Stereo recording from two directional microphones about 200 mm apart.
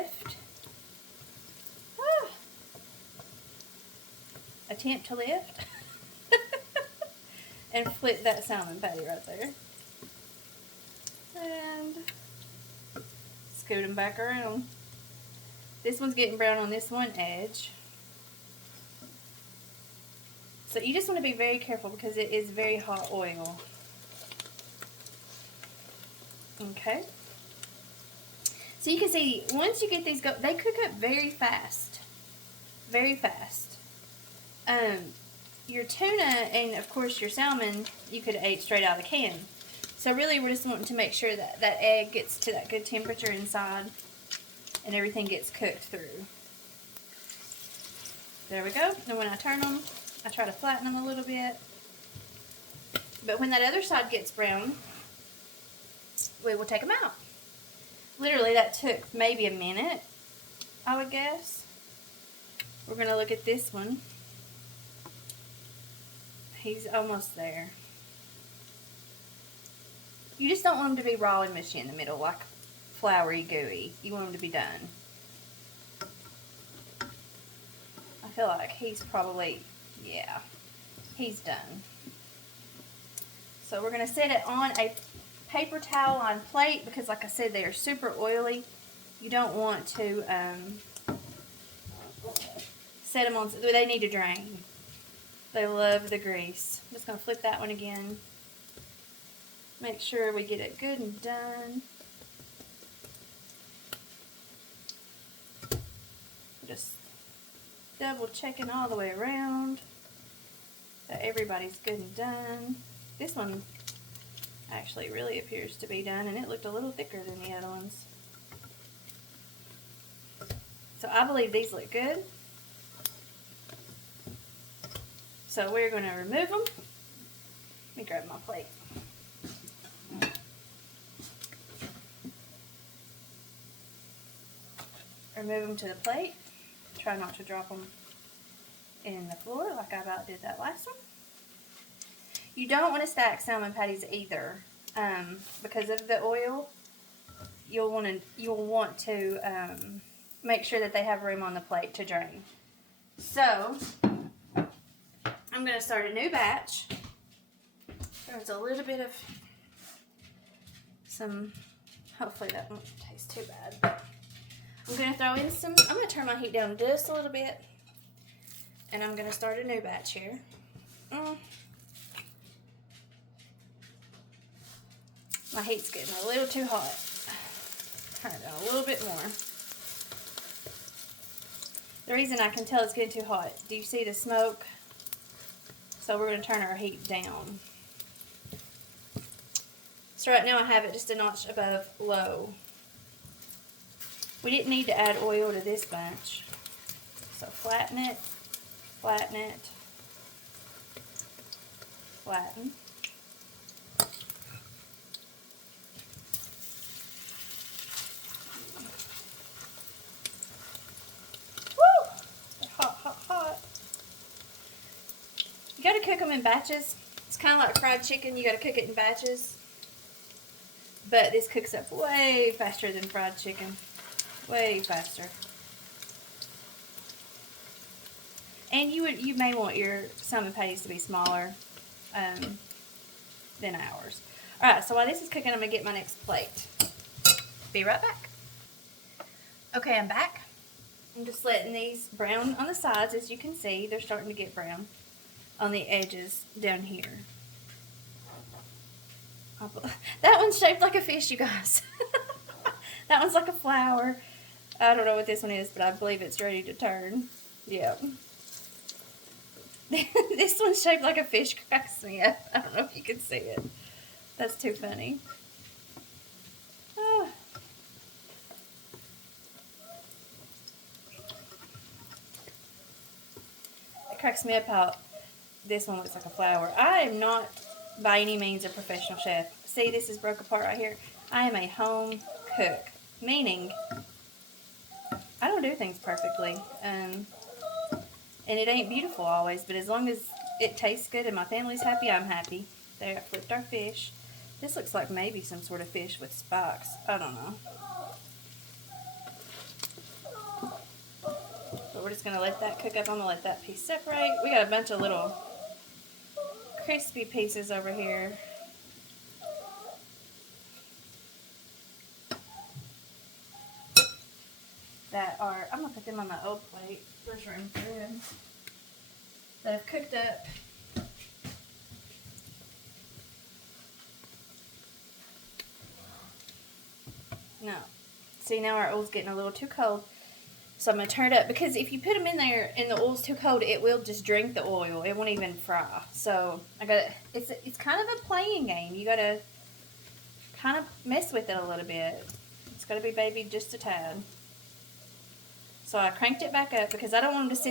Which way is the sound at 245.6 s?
30° right (ahead or behind).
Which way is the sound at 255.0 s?
35° right (ahead or behind).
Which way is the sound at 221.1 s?
45° right (ahead or behind).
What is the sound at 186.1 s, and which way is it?
Speech, 25° right (ahead or behind).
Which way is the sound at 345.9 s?
30° right (ahead or behind).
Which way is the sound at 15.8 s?
20° right (ahead or behind).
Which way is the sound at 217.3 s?
40° right (ahead or behind).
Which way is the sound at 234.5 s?
30° right (ahead or behind).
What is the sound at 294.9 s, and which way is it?
A woman's voice, 20° right (ahead or behind).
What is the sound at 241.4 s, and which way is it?
A woman's voice, 40° right (ahead or behind).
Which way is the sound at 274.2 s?
30° right (ahead or behind).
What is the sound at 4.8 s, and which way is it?
Speech, 25° right (ahead or behind).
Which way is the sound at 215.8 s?
30° right (ahead or behind).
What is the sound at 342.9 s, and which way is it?
Speech, 25° right (ahead or behind).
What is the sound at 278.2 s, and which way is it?
A woman's voice, 30° right (ahead or behind).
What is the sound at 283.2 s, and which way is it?
A woman's voice, 30° right (ahead or behind).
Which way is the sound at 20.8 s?
25° right (ahead or behind).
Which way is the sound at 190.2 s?
50° right (ahead or behind).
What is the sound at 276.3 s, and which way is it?
A woman's voice, 30° right (ahead or behind).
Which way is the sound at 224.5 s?
25° right (ahead or behind).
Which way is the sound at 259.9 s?
30° right (ahead or behind).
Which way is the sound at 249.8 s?
25° right (ahead or behind).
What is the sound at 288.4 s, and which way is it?
A woman's voice, 30° right (ahead or behind).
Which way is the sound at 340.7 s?
25° right (ahead or behind).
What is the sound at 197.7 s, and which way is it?
Speech, 25° right (ahead or behind).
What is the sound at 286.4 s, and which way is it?
A woman's voice, 25° right (ahead or behind).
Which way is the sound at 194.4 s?
30° right (ahead or behind).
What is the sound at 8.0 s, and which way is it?
Speech, 25° right (ahead or behind).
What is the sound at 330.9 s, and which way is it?
A woman's voice, 35° right (ahead or behind).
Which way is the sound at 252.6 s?
25° right (ahead or behind).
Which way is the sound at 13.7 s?
20° right (ahead or behind).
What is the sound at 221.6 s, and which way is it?
Speech, 25° right (ahead or behind).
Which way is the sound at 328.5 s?
15° right (ahead or behind).